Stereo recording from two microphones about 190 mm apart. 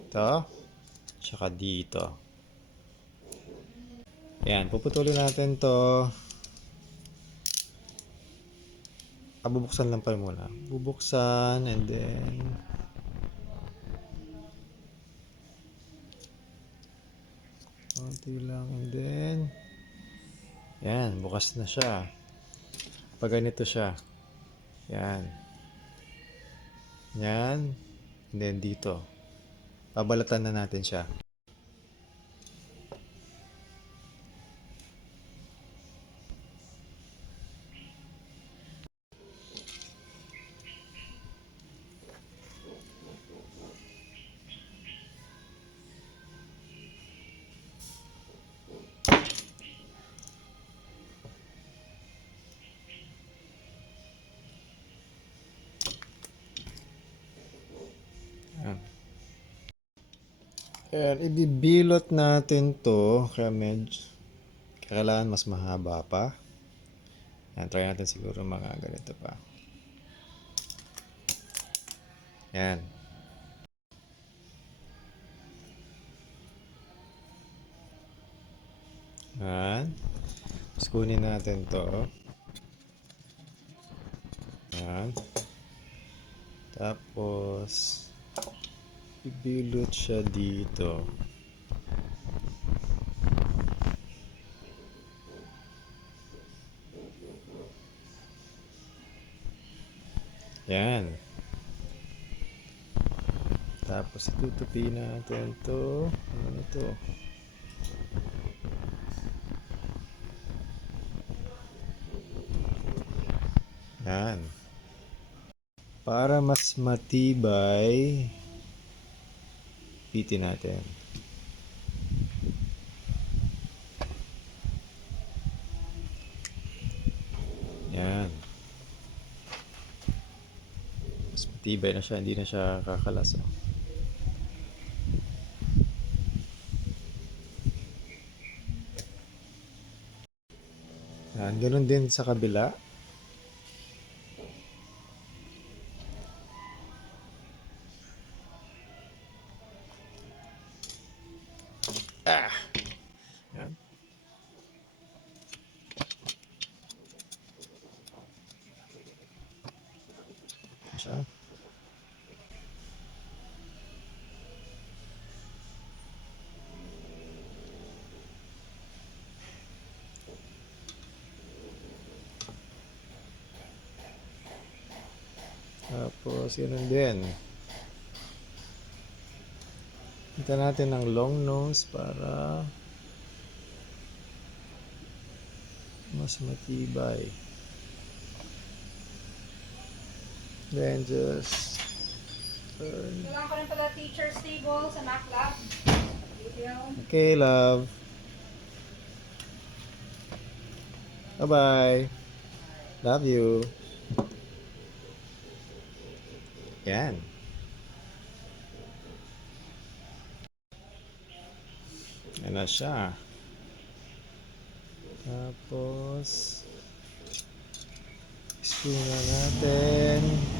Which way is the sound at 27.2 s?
25° left (ahead or behind).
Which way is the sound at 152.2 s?
30° left (ahead or behind).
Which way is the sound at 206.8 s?
25° left (ahead or behind).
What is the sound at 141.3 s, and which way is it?
Speech, 20° left (ahead or behind).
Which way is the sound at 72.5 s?
25° left (ahead or behind).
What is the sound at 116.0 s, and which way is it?
Speech, 30° left (ahead or behind).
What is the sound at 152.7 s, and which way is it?
Dishes, 10° left (ahead or behind).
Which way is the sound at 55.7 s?
10° left (ahead or behind).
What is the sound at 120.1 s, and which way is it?
Speech, 35° left (ahead or behind).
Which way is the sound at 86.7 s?
35° left (ahead or behind).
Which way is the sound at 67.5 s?
35° left (ahead or behind).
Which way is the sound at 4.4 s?
30° left (ahead or behind).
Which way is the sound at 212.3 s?
30° left (ahead or behind).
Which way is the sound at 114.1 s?
25° left (ahead or behind).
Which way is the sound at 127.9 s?
30° left (ahead or behind).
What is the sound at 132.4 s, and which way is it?
Speech, 25° left (ahead or behind).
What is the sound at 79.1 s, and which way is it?
Speech, 30° left (ahead or behind).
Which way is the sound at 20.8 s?
30° left (ahead or behind).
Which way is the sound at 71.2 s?
10° right (ahead or behind).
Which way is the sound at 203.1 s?
30° left (ahead or behind).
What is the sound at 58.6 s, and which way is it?
Music, 25° left (ahead or behind).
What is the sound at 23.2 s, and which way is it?
Speech, 25° left (ahead or behind).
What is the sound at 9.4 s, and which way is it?
Speech, 35° left (ahead or behind).